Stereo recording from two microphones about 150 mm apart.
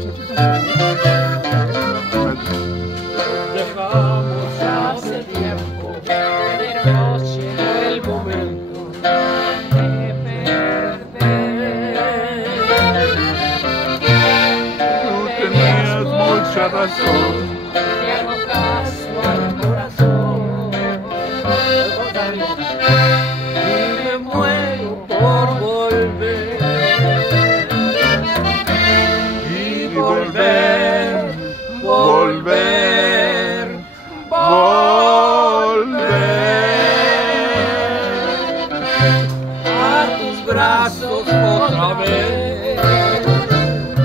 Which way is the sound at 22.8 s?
40° left (ahead or behind).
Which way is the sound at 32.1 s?
Centre (ahead or behind).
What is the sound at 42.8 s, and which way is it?
Music, 45° left (ahead or behind).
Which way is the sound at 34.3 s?
15° left (ahead or behind).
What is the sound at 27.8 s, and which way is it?
Accordion, 45° left (ahead or behind).